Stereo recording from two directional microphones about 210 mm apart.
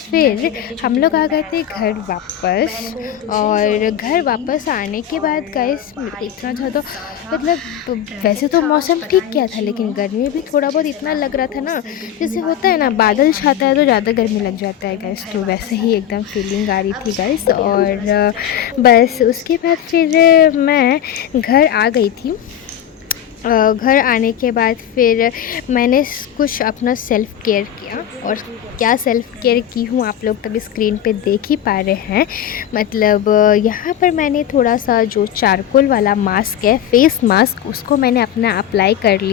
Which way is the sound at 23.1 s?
40° left (ahead or behind).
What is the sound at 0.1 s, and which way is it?
A woman's voice, 45° left (ahead or behind).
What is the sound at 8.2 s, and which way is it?
A woman's voice, 45° left (ahead or behind).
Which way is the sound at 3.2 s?
40° left (ahead or behind).